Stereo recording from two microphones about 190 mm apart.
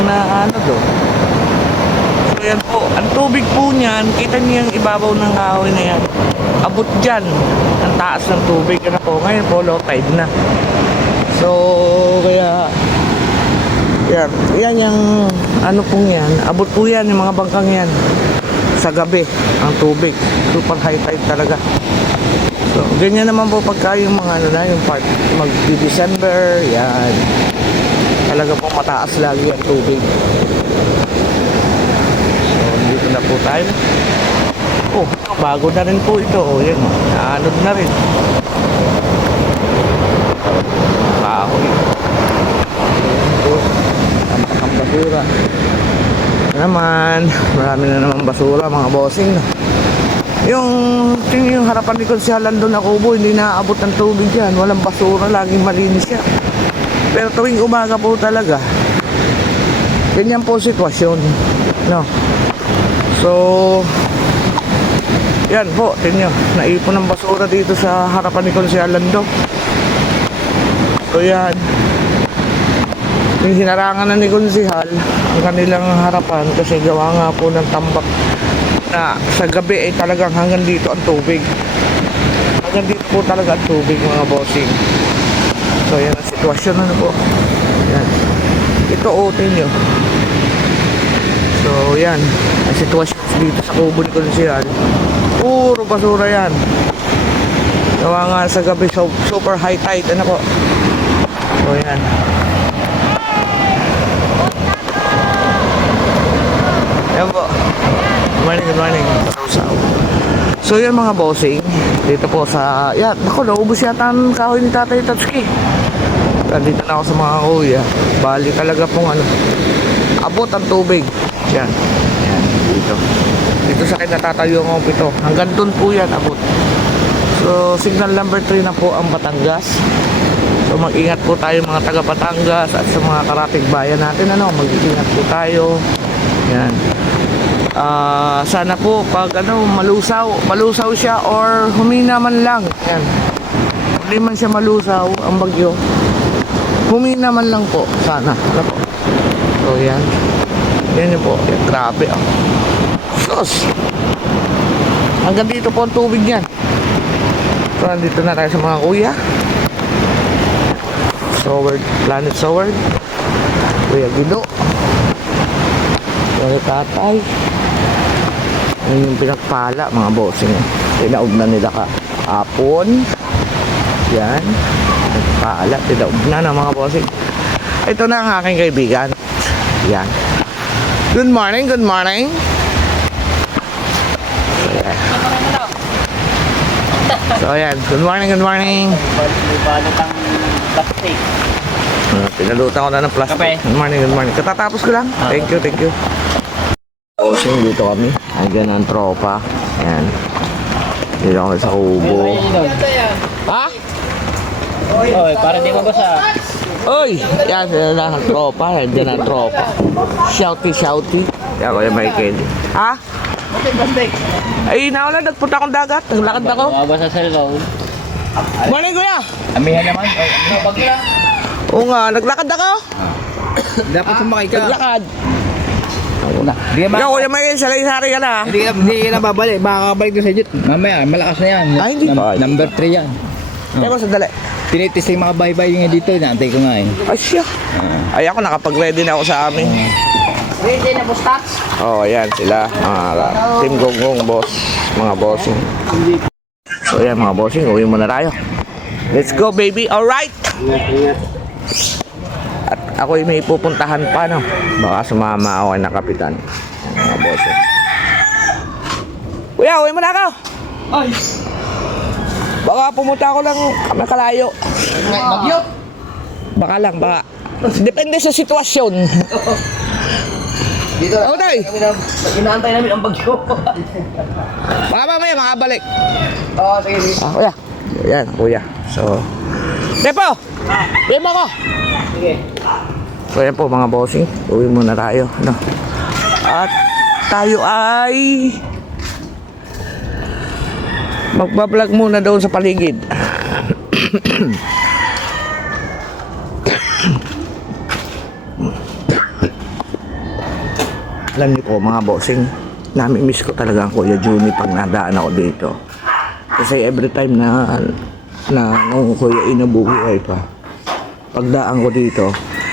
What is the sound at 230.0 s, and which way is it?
Speech, 40° left (ahead or behind).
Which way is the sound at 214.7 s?
5° right (ahead or behind).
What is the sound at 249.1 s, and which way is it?
Speech, 15° left (ahead or behind).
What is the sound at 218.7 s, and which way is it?
Speech, 30° left (ahead or behind).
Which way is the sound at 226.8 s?
10° left (ahead or behind).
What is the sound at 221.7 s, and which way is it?
Speech, 5° left (ahead or behind).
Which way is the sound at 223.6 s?
60° left (ahead or behind).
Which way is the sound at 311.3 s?
30° left (ahead or behind).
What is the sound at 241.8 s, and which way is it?
Speech, centre (ahead or behind).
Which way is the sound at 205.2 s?
45° left (ahead or behind).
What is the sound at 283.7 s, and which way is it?
Speech, 10° left (ahead or behind).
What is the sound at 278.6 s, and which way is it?
Speech, centre (ahead or behind).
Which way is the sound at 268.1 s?
35° left (ahead or behind).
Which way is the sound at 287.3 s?
15° left (ahead or behind).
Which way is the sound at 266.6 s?
50° left (ahead or behind).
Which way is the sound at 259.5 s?
10° left (ahead or behind).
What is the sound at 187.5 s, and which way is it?
Speech, 5° right (ahead or behind).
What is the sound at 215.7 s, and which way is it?
Speech, 20° left (ahead or behind).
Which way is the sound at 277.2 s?
15° left (ahead or behind).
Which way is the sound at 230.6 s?
60° left (ahead or behind).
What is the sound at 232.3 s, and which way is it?
Speech, 55° left (ahead or behind).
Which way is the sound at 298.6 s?
35° left (ahead or behind).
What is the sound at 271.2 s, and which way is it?
Speech, 55° left (ahead or behind).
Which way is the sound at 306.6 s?
20° left (ahead or behind).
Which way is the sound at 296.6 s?
35° left (ahead or behind).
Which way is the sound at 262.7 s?
35° left (ahead or behind).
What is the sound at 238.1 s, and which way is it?
Speech, centre (ahead or behind).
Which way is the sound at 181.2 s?
5° right (ahead or behind).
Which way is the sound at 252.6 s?
15° left (ahead or behind).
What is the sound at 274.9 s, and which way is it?
Speech, 60° left (ahead or behind).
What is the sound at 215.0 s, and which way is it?
Speech, 15° right (ahead or behind).